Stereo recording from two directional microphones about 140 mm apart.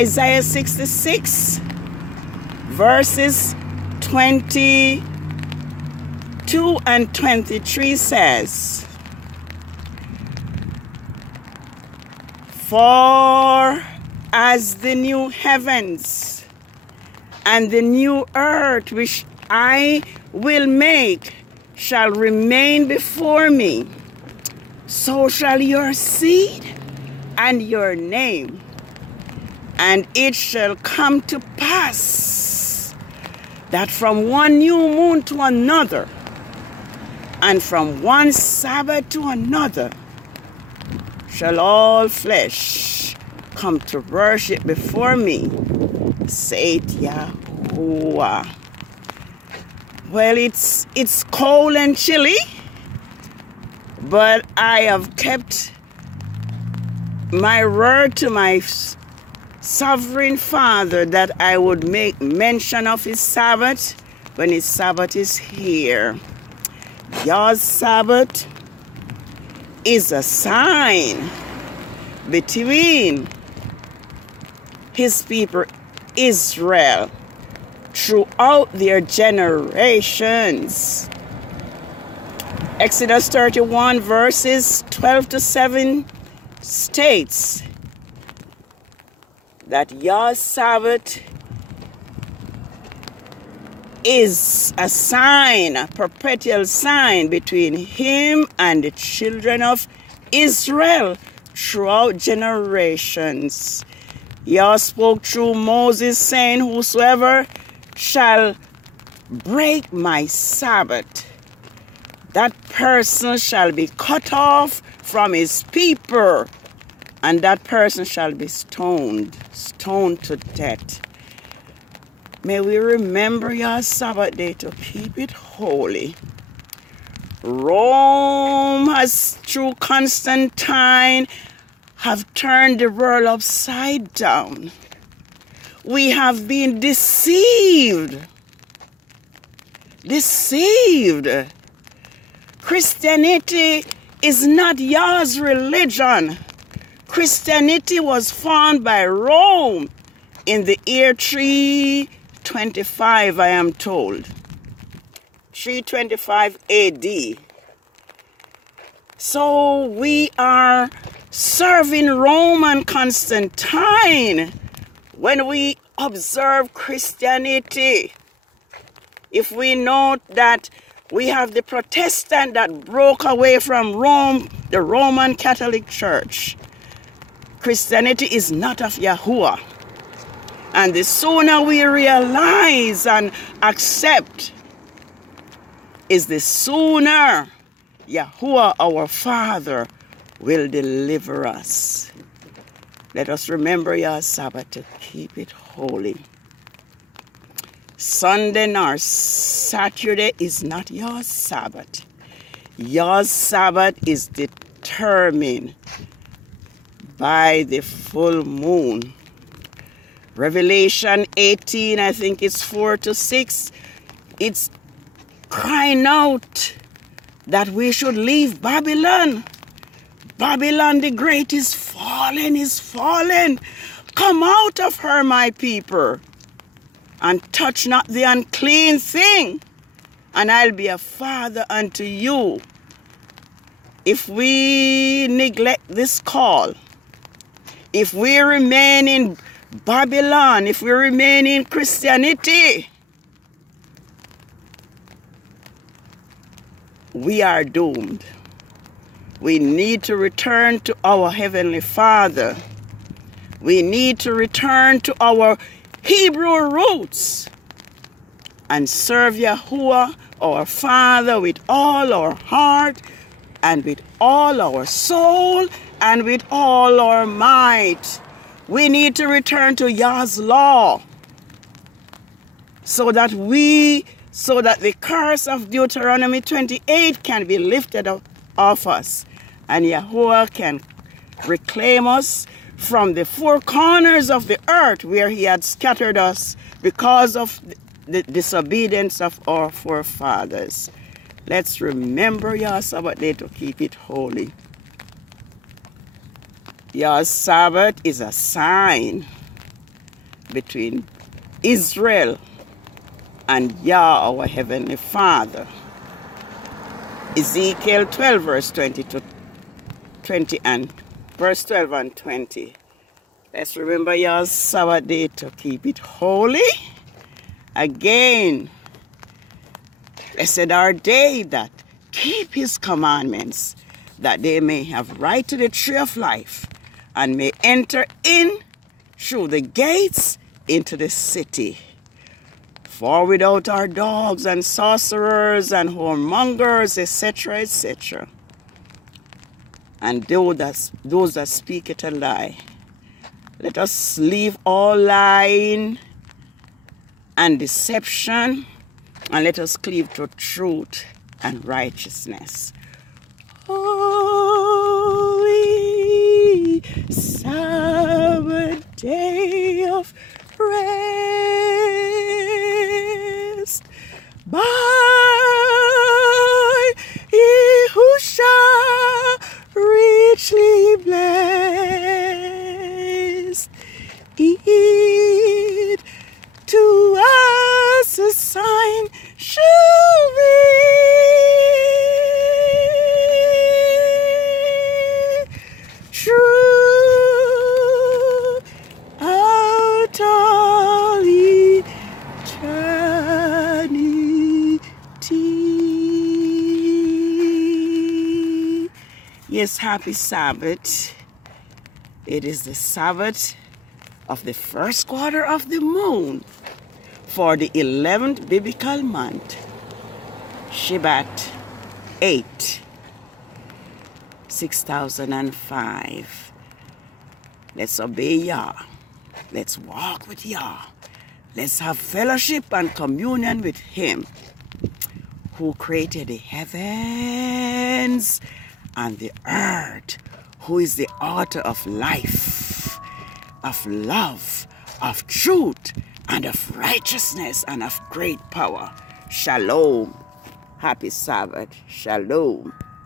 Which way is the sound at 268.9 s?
50° left (ahead or behind).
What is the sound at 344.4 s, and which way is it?
Speech, 15° left (ahead or behind).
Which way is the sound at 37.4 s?
10° left (ahead or behind).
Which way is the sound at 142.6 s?
10° left (ahead or behind).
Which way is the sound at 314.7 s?
15° left (ahead or behind).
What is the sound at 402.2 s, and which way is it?
Speech, 15° left (ahead or behind).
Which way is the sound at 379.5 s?
15° left (ahead or behind).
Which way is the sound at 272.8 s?
20° left (ahead or behind).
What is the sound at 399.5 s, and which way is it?
Speech, 15° left (ahead or behind).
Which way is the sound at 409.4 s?
45° right (ahead or behind).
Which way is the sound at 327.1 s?
15° left (ahead or behind).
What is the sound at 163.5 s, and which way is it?
Speech, centre (ahead or behind).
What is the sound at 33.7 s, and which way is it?
Speech, 10° left (ahead or behind).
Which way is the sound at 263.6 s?
45° left (ahead or behind).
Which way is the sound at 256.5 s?
Centre (ahead or behind).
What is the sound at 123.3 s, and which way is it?
Speech, 5° left (ahead or behind).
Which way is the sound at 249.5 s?
Centre (ahead or behind).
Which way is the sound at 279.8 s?
15° left (ahead or behind).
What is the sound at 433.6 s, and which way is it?
Speech, 10° left (ahead or behind).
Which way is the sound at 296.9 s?
15° left (ahead or behind).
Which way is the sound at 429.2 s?
15° left (ahead or behind).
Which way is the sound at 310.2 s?
10° left (ahead or behind).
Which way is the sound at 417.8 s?
15° left (ahead or behind).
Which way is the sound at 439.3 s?
25° left (ahead or behind).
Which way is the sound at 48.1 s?
10° left (ahead or behind).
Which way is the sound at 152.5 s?
5° left (ahead or behind).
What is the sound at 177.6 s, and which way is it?
Speech, centre (ahead or behind).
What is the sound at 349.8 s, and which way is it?
Speech, 15° left (ahead or behind).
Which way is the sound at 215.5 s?
5° left (ahead or behind).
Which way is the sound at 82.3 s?
10° left (ahead or behind).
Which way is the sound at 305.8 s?
40° right (ahead or behind).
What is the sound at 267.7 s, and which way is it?
Speech, 25° left (ahead or behind).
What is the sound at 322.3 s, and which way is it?
Speech, 10° left (ahead or behind).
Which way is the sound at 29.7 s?
10° left (ahead or behind).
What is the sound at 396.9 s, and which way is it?
Music, 15° left (ahead or behind).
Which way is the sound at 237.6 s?
75° right (ahead or behind).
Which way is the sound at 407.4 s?
15° left (ahead or behind).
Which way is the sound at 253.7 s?
Centre (ahead or behind).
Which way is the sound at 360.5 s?
20° left (ahead or behind).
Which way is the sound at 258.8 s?
Centre (ahead or behind).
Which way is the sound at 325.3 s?
30° left (ahead or behind).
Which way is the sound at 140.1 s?
5° left (ahead or behind).